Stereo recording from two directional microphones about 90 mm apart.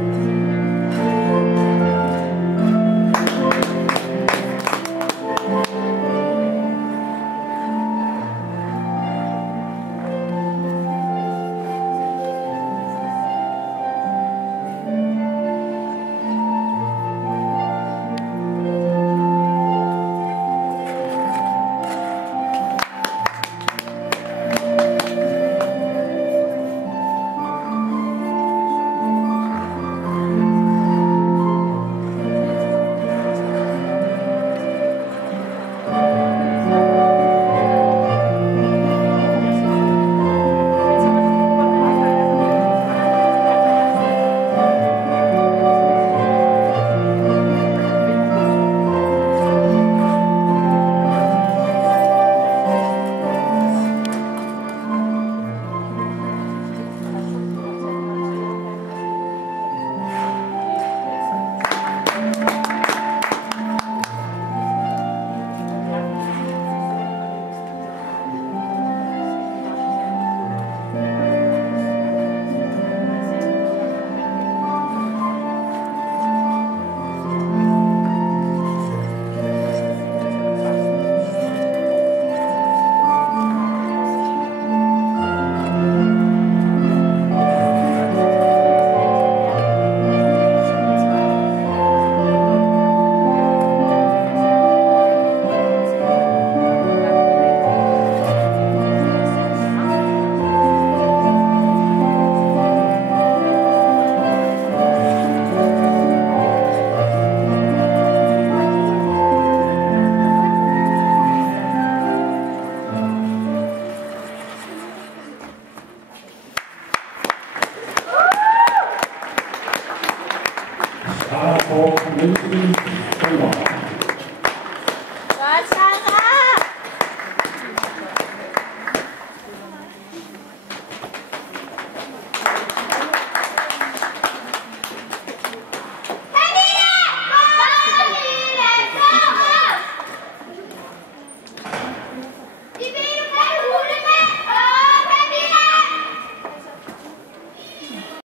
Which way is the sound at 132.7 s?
20° left (ahead or behind).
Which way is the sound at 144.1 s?
20° left (ahead or behind).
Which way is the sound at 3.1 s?
25° left (ahead or behind).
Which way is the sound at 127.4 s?
20° left (ahead or behind).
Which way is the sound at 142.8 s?
20° left (ahead or behind).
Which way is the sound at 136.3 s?
20° left (ahead or behind).